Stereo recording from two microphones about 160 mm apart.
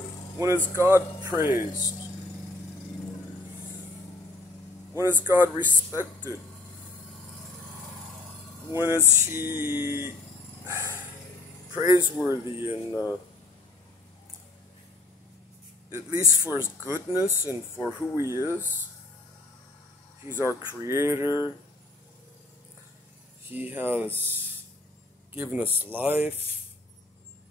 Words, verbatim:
When is God praised? When is God respected? When is He praiseworthy and uh, at least for His goodness and for who He is? He's our Creator. He has given us life.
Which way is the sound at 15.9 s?
20° right (ahead or behind).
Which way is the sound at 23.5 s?
10° right (ahead or behind).